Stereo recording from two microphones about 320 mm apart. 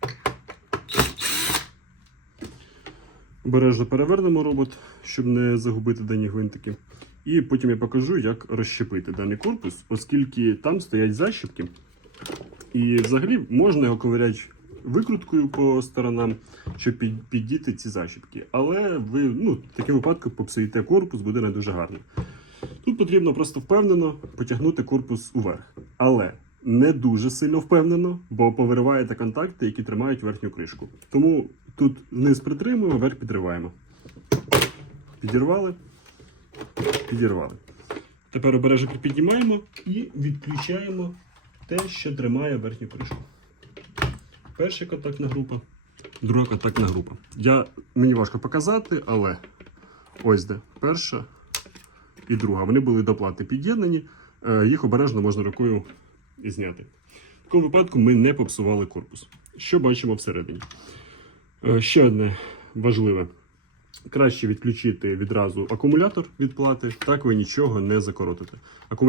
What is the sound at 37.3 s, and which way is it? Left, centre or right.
Speech, right.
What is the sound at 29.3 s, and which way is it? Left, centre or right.
Speech, centre.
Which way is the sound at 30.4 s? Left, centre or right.
Right.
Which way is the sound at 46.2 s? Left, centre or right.
Centre.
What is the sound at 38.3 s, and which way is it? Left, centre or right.
Speech, centre.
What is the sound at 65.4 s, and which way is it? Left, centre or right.
Speech, centre.